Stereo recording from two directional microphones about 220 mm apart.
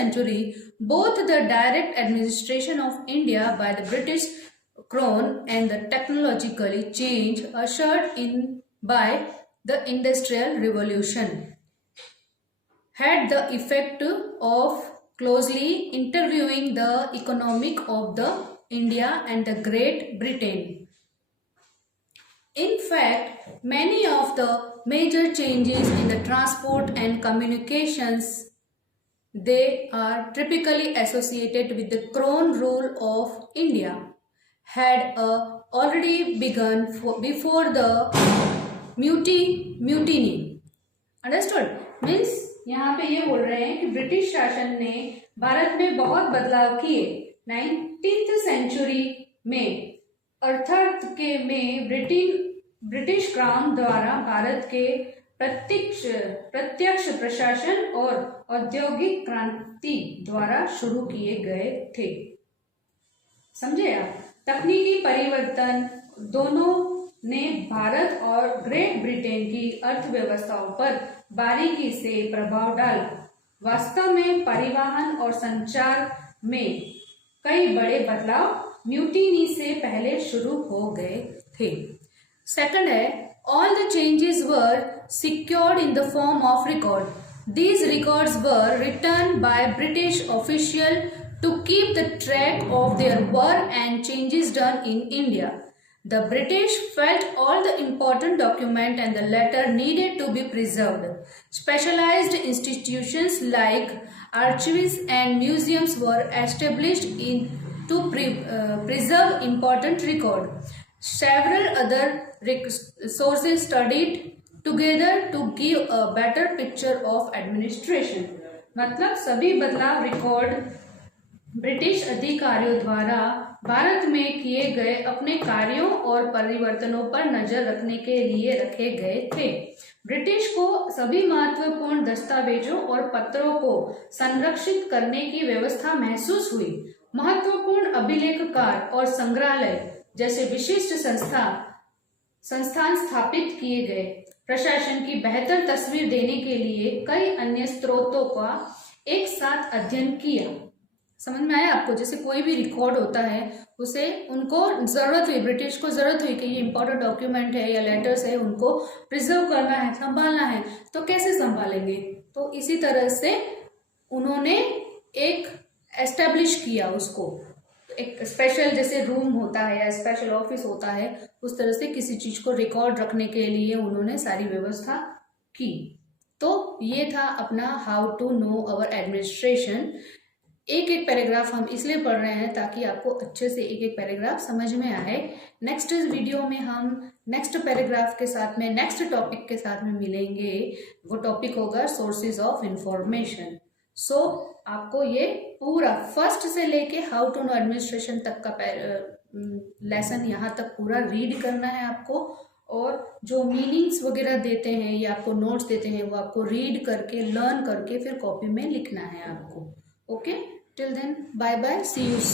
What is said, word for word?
century, both the direct administration of India by the British Crown and the technological change ushered in by the Industrial Revolution had the effect of closely interviewing the economic of the India and the Great Britain. In fact, many of the major changes in the transport and communications, they are typically associated with the Crown rule of India, had uh, already begun for, before the muti, mutiny. Understood? Means यहाँ पे ये बोल रहे हैं कि British शासन ने भारत में बहुत बदलाव किए नाइनटीन्थ सेंचुरी में, अर्थात के में ब्रिटेन ब्रिटिश क्राउन द्वारा भारत के प्रत्यक्ष प्रत्यक्ष प्रशासन और औद्योगिक क्रांति द्वारा शुरू किए गए थे। समझे आप? तकनीकी परिवर्तन दोनों ने भारत और ग्रेट ब्रिटेन की अर्थव्यवस्थाओं पर बारीकी से प्रभाव डाला। वास्तव में परिवहन और संचार में कई बड़े बदलाव म्यूटिनी से पहले शुरू हो गए थे। सेकंड है, all the changes were secured in the form of record. These records were written by British officials to keep the track of their work and changes done in India. The British felt all the important documents and the letter needed to be preserved. Specialized institutions like archives and museums were established in to pre, uh, preserve important records. Several other sources studied together to give a better picture of administration. मतलब सभी बदलाव record British अधिकारियों द्वारा भारत में किए गए अपने कार्यों और परिवर्तनों पर नजर रखने के लिए रखे गए थे। ब्रिटिश को सभी महत्वपूर्ण दस्तावेजों और पत्रों को संरक्षित करने की व्यवस्था महसूस हुई। महत्वपूर्ण अभिलेखकार और संग्रहालय जैसे विशिष्ट संस्था संस्थान स्थापित किए गए। प्रशासन की बेहतर तस्वीर देने के लिए कई अन्य स्रोतों का एक साथ अध्ययन किया। समझ में आया आपको? जैसे कोई भी रिकॉर्ड होता है उसे उनको जरूरत हुई, ब्रिटिश को जरूरत हुई कि ये इंपॉर्टेंट डॉक्यूमेंट है या लेटर्स है, उनको प्रिजर्व करना है, संभालना है, तो कैसे संभालेंगे? तो इसी तरह से उन्होंने एक एस्टेब्लिश किया उसको, एक स्पेशल जैसे रूम होता है या स्पेशल ऑफिस होता है, उस तरह से किसी चीज को रिकॉर्ड रखने के लिए उन्होंने सारी व्यवस्था की। तो ये था अपना how to know our administration. एक एक पैराग्राफ हम इसलिए पढ़ रहे हैं ताकि आपको अच्छे से एक एक पैराग्राफ समझ में आए। नेक्स्ट वीडियो में हम नेक्स्ट पैराग्राफ के साथ में नेक्स्ट टॉपिक के साथ में मिलेंगे। वो टॉपिक होगा सोर्सेज ऑफ इंफॉर्मेशन। सो आपको ये पूरा फर्स्ट से लेके हाउ टू नो एडमिनिस्ट्रेशन तक का लेसन यहाँ तक पूरा रीड करना है आपको, और जो मीनिंग्स वगैरह देते हैं या आपको नोट्स देते हैं वो आपको रीड करके लर्न करके फिर कॉपी में लिखना है आपको। Okay, till then bye bye, C you.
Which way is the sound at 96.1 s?
50° left (ahead or behind).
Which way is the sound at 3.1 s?
50° left (ahead or behind).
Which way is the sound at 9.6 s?
50° left (ahead or behind).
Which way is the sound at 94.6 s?
50° left (ahead or behind).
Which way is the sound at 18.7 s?
50° left (ahead or behind).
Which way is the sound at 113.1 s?
50° left (ahead or behind).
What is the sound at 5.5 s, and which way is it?
A woman's voice, 50° left (ahead or behind).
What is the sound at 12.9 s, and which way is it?
A woman's voice, 50° left (ahead or behind).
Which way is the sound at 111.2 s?
50° left (ahead or behind).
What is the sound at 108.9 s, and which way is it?
A woman's voice, 50° left (ahead or behind).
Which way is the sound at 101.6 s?
50° left (ahead or behind).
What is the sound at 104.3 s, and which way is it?
A woman's voice, 50° left (ahead or behind).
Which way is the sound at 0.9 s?
50° left (ahead or behind).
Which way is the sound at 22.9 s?
50° left (ahead or behind).